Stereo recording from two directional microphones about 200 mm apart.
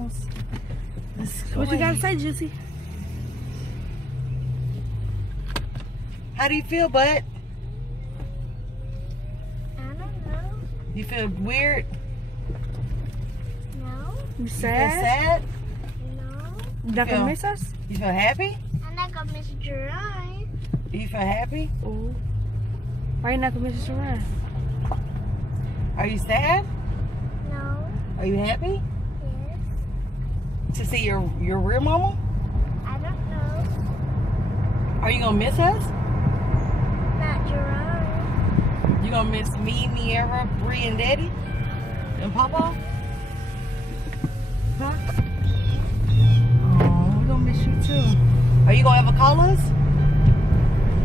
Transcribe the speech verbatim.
What you gotta say, Juicy? How do you feel, bud? I don't know. You feel weird? No. You sad? You feel sad? No. You not gonna miss us? You feel happy? I'm not gonna miss Jerome. You feel happy? Ooh. Why you not gonna miss Jerome? Are you sad? No. Are you happy? Yes. To see your your real mama? I don't know. Are you gonna miss us? Not Jerome. You gonna miss me, Miera, Bree, and Daddy? And Papa? Huh? Oh, we're gonna miss you too. Are you gonna ever call us?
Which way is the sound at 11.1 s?
45° left (ahead or behind).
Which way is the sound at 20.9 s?
45° left (ahead or behind).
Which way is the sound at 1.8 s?
15° right (ahead or behind).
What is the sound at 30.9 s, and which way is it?
Speech, 45° left (ahead or behind).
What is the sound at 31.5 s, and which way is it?
Speech, 30° left (ahead or behind).